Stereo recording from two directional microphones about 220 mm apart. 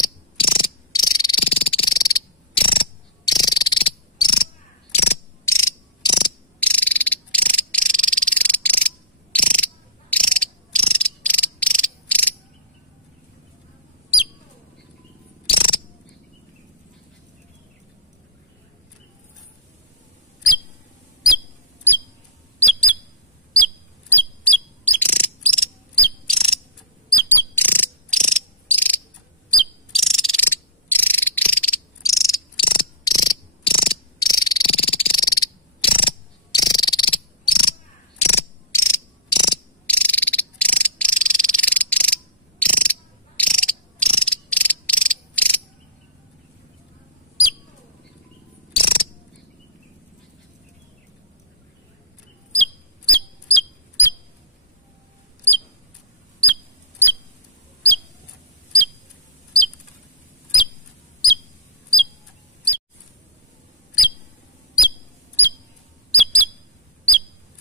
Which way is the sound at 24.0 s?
5° left (ahead or behind).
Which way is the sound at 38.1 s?
30° left (ahead or behind).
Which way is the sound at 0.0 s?
20° left (ahead or behind).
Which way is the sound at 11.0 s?
5° left (ahead or behind).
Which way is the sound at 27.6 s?
10° left (ahead or behind).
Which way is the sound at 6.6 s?
5° left (ahead or behind).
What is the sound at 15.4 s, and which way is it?
Cricket, 25° left (ahead or behind).